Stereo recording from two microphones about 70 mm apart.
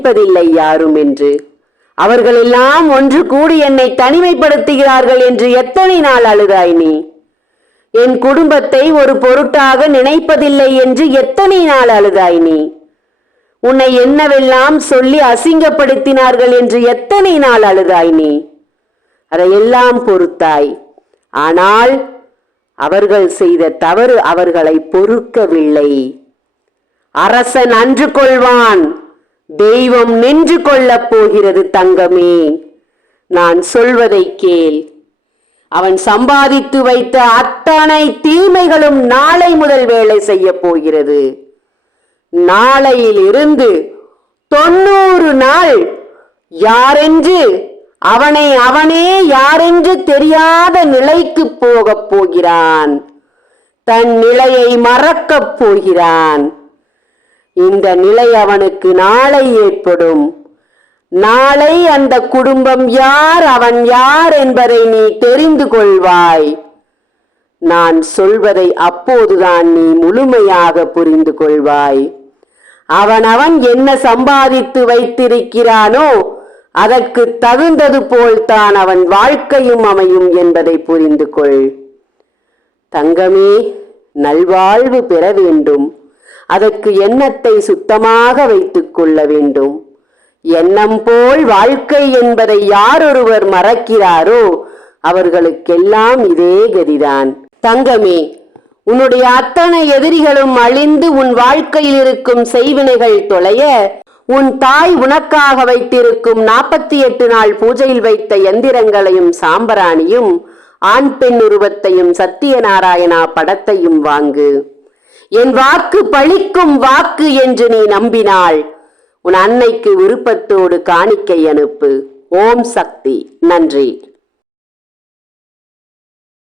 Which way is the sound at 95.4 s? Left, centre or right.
Left.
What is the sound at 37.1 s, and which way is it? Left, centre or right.
A man's voice, left.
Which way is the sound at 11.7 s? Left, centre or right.
Centre.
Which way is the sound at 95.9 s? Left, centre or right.
Centre.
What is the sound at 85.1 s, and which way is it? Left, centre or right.
Speech, left.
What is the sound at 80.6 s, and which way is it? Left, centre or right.
A man's voice, left.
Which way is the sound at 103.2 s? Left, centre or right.
Left.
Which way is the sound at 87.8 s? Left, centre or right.
Centre.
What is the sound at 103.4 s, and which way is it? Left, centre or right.
A man's voice, left.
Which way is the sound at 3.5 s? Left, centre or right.
Right.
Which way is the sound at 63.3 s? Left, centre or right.
Centre.